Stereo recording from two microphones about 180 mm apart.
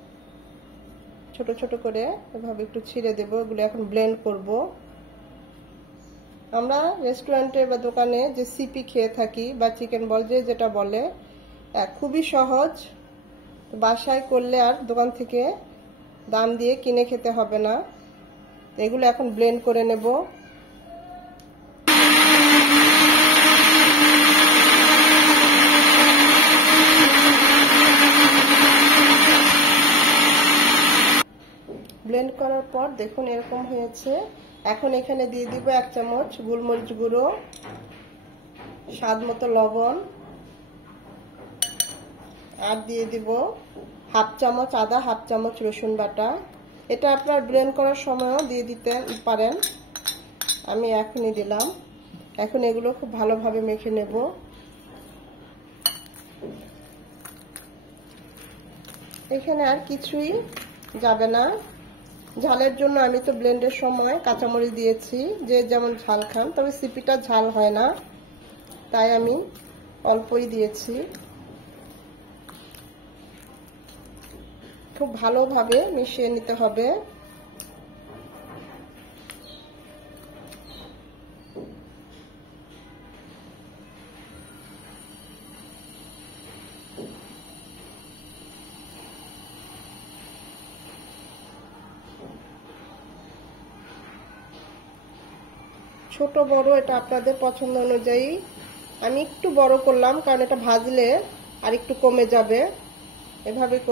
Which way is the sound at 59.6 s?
55° right (ahead or behind).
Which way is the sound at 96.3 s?
50° right (ahead or behind).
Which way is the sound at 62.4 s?
55° right (ahead or behind).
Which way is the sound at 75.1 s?
55° right (ahead or behind).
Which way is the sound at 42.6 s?
50° right (ahead or behind).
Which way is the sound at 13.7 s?
45° right (ahead or behind).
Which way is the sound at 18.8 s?
40° right (ahead or behind).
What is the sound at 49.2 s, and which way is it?
Cutlery, 35° right (ahead or behind).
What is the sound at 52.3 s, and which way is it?
A woman's voice, 30° right (ahead or behind).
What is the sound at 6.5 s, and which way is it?
A woman's voice, 45° right (ahead or behind).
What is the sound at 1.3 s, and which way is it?
A woman's voice, 45° right (ahead or behind).